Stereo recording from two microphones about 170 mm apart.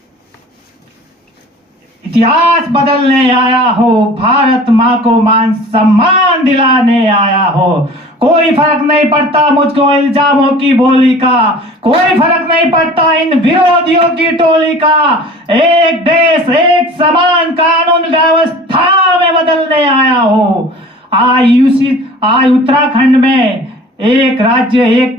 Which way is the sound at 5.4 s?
30° right (ahead or behind).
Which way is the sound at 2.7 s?
35° right (ahead or behind).